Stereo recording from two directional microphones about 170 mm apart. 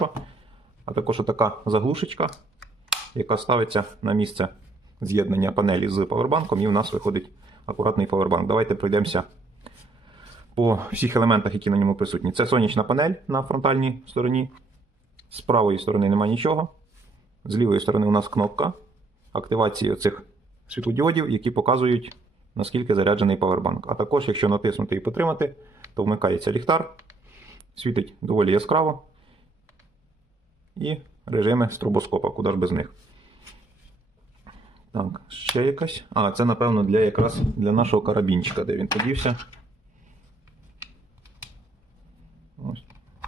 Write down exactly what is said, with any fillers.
А також така заглушечка, яка ставиться на місце з'єднання панелі з павербанком, і у нас виходить акуратний павербанк. Давайте пройдемося по всіх елементах, які на ньому присутні. Це сонячна панель на фронтальній стороні. З правої сторони немає нічого. З лівої сторони у нас кнопка активації цих світлодіодів, які показують, наскільки заряджений павербанк. А також, якщо натиснути і потримати, то вмикається ліхтар, світить доволі яскраво, і режими стробоскопа, куди ж без них. Так, ще якась. А, це, напевно, для якраз для нашого карабінчика, де він подівся. Ось.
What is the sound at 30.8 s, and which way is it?
Speech, 25° right (ahead or behind).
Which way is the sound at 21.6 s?
35° right (ahead or behind).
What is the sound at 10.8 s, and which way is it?
Speech, 10° right (ahead or behind).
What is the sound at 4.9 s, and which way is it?
Speech, 15° right (ahead or behind).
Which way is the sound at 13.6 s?
35° right (ahead or behind).